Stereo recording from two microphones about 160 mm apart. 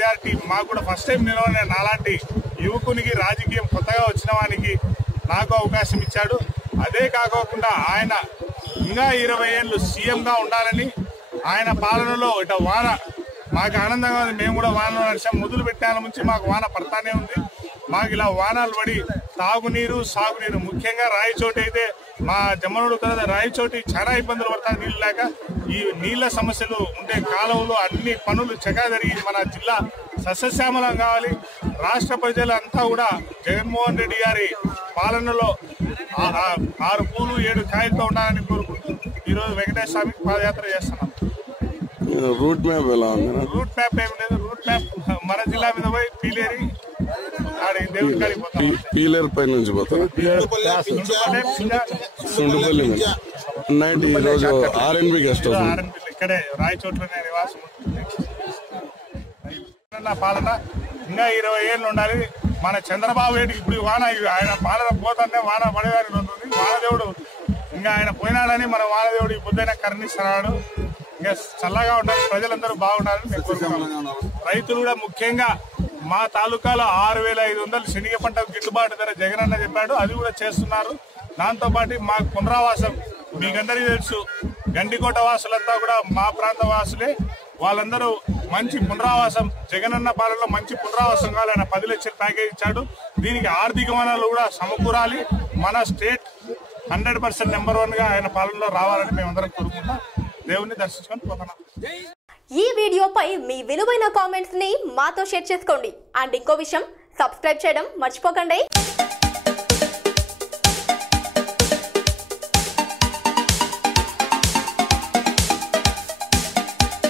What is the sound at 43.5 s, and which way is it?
Speech, centre (ahead or behind).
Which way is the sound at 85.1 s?
Centre (ahead or behind).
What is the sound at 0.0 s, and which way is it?
A man's voice, centre (ahead or behind).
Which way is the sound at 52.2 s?
50° left (ahead or behind).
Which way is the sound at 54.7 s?
40° left (ahead or behind).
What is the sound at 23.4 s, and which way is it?
Speech, centre (ahead or behind).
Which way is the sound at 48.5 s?
35° left (ahead or behind).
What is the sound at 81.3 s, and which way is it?
Speech, centre (ahead or behind).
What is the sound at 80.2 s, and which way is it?
A man's voice, 35° left (ahead or behind).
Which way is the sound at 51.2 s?
Centre (ahead or behind).